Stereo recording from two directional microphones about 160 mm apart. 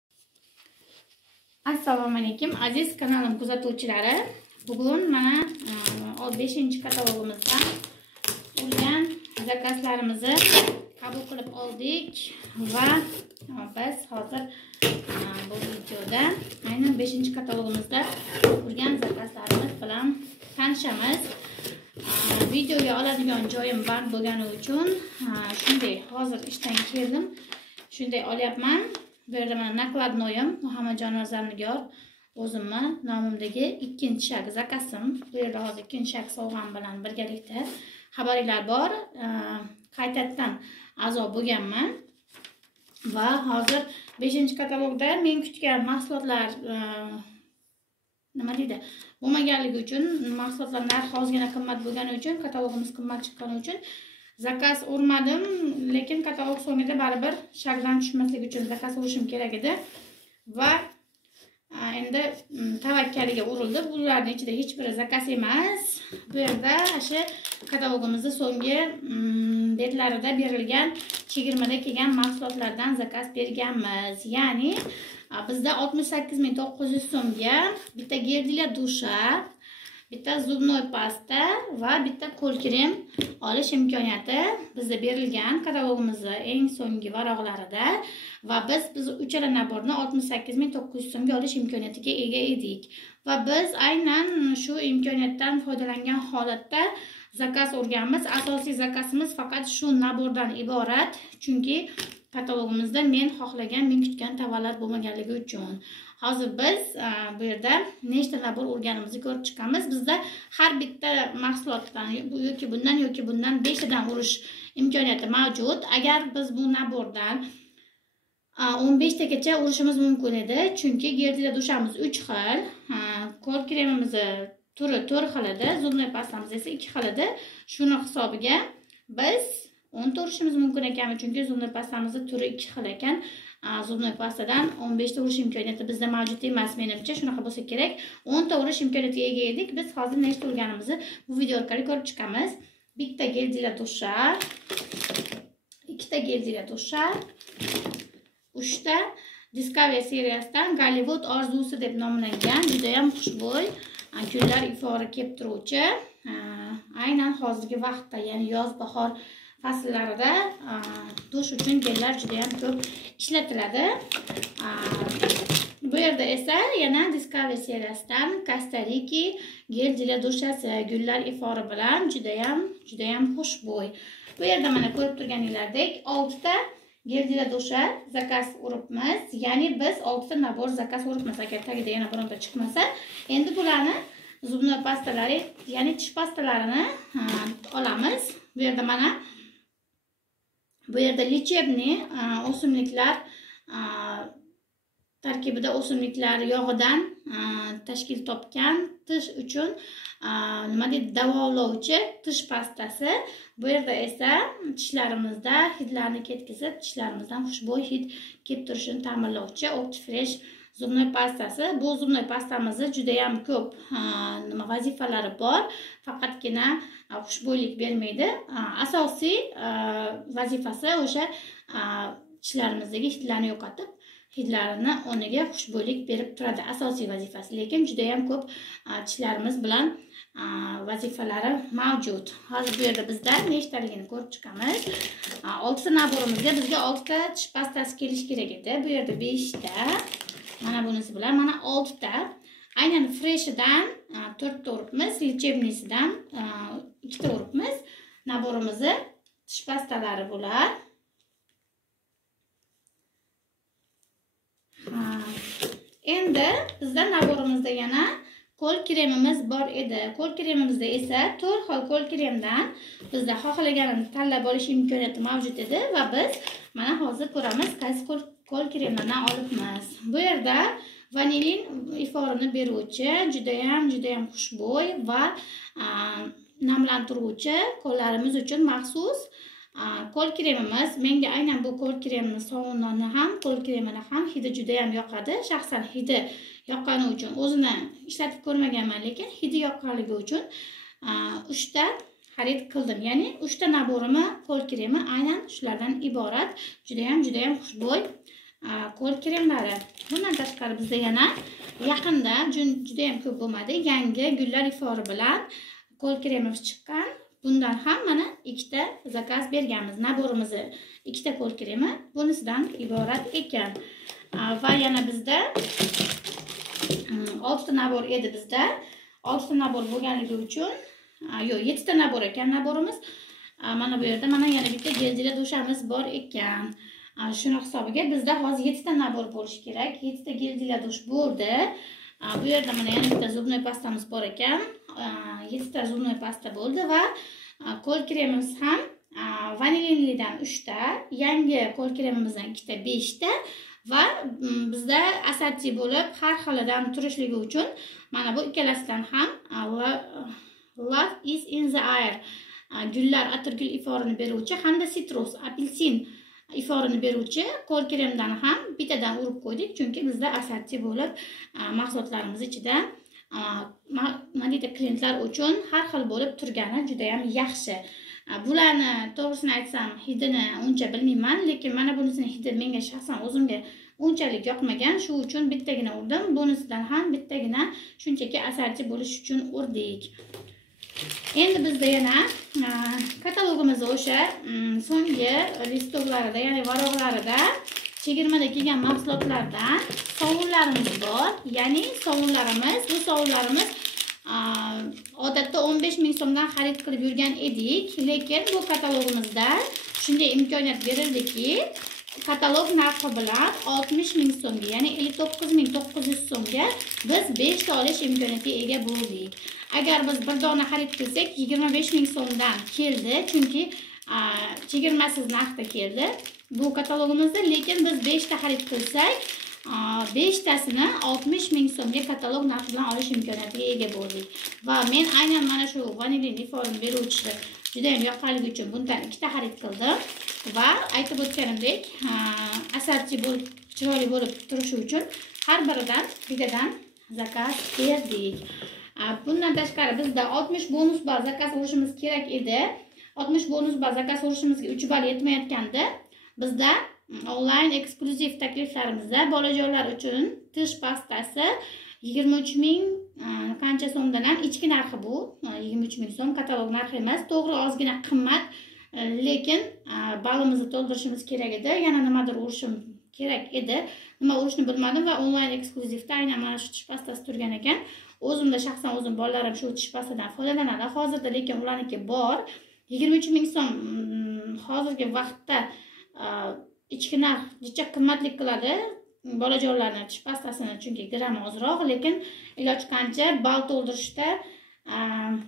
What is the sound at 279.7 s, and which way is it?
Speech, 25° left (ahead or behind).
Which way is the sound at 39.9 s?
50° left (ahead or behind).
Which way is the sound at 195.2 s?
50° left (ahead or behind).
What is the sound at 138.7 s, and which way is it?
A woman's voice, 45° left (ahead or behind).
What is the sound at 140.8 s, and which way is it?
A woman's voice, 50° left (ahead or behind).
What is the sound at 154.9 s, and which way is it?
A woman's voice, 55° left (ahead or behind).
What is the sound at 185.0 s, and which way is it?
A woman's voice, 35° left (ahead or behind).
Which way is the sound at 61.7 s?
50° left (ahead or behind).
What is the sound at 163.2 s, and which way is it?
A woman's voice, 50° left (ahead or behind).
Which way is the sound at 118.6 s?
50° left (ahead or behind).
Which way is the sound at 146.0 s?
45° left (ahead or behind).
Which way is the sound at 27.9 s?
55° left (ahead or behind).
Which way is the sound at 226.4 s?
20° left (ahead or behind).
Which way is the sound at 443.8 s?
55° left (ahead or behind).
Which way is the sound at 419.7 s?
45° left (ahead or behind).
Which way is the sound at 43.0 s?
50° left (ahead or behind).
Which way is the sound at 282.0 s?
50° left (ahead or behind).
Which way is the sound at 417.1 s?
50° left (ahead or behind).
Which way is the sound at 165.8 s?
40° left (ahead or behind).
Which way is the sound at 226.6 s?
45° left (ahead or behind).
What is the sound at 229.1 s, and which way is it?
A woman's voice, 45° left (ahead or behind).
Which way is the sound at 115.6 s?
45° left (ahead or behind).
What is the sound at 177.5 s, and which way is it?
A woman's voice, 40° left (ahead or behind).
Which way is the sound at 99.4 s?
50° left (ahead or behind).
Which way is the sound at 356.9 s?
50° left (ahead or behind).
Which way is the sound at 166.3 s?
50° left (ahead or behind).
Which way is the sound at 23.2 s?
40° left (ahead or behind).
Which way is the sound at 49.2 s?
55° left (ahead or behind).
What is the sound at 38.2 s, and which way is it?
A woman's voice, 50° left (ahead or behind).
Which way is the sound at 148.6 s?
50° left (ahead or behind).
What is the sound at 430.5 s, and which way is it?
Speech, 45° left (ahead or behind).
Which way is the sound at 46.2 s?
50° left (ahead or behind).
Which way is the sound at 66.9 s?
50° left (ahead or behind).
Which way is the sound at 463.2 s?
55° left (ahead or behind).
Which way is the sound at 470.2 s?
50° left (ahead or behind).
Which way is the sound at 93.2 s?
50° left (ahead or behind).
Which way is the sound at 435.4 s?
45° left (ahead or behind).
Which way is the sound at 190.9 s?
45° left (ahead or behind).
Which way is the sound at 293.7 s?
50° left (ahead or behind).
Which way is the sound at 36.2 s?
35° left (ahead or behind).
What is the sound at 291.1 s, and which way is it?
Speech, 55° left (ahead or behind).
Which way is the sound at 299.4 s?
35° left (ahead or behind).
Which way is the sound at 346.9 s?
50° left (ahead or behind).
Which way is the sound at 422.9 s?
15° left (ahead or behind).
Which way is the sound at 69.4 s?
50° left (ahead or behind).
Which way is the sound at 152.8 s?
35° left (ahead or behind).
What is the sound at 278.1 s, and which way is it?
A woman's voice, 55° left (ahead or behind).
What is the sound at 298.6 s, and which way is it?
Speech, 50° left (ahead or behind).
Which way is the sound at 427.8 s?
45° left (ahead or behind).